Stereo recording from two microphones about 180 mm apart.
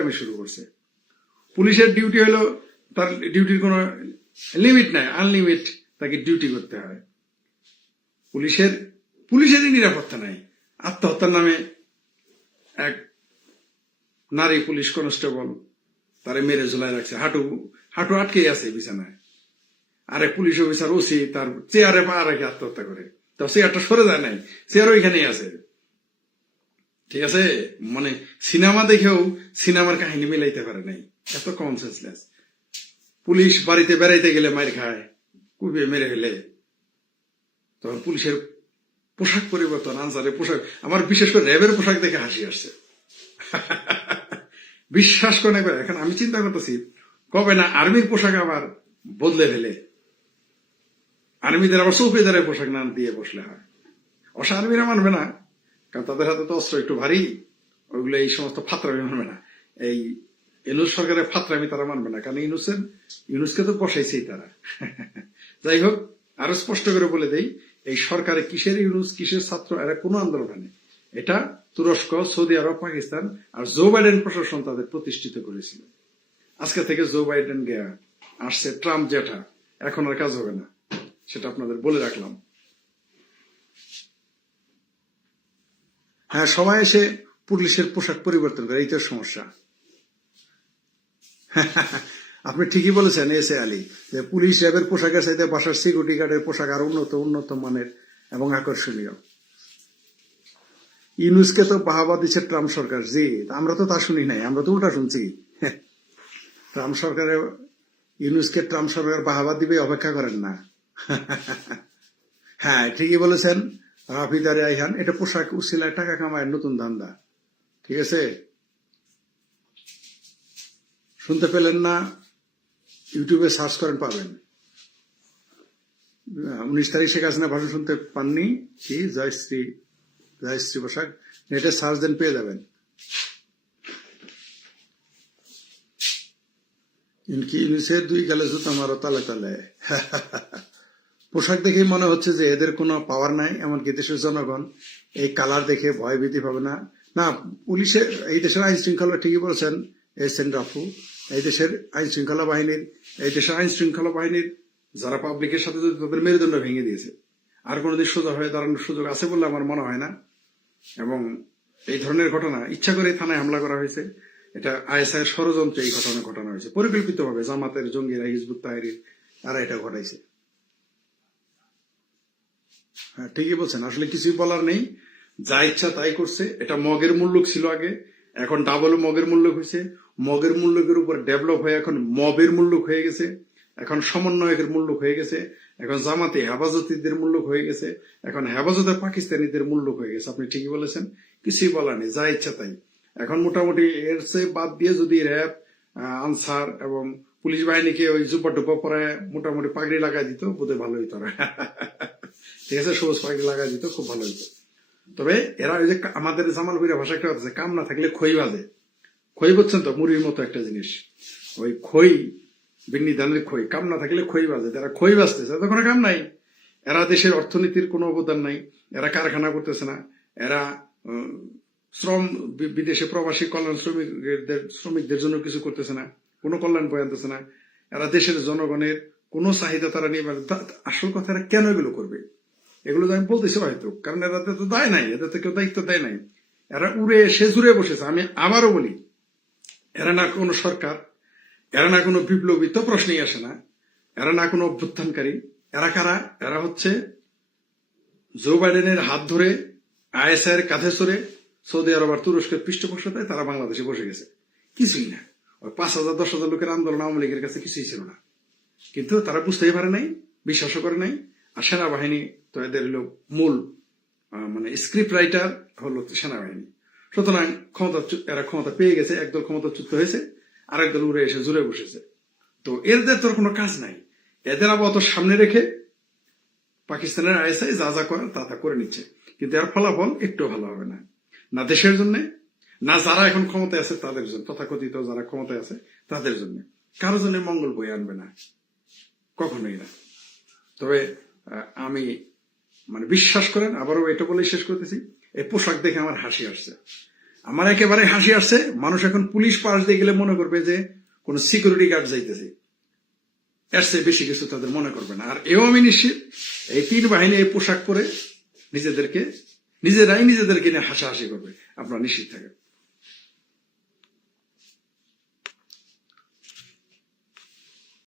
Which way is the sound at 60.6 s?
10° right (ahead or behind).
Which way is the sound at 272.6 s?
10° right (ahead or behind).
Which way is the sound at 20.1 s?
10° right (ahead or behind).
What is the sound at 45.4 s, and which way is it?
Speech, 10° right (ahead or behind).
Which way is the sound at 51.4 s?
10° right (ahead or behind).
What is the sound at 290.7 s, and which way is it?
A man's voice, 10° right (ahead or behind).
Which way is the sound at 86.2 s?
20° right (ahead or behind).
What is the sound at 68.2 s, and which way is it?
Speech, 10° right (ahead or behind).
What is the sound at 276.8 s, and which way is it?
A man's voice, 10° right (ahead or behind).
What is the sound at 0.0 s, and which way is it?
A man's voice, 10° right (ahead or behind).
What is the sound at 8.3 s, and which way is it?
A man's voice, 10° right (ahead or behind).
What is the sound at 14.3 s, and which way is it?
A man's voice, 10° right (ahead or behind).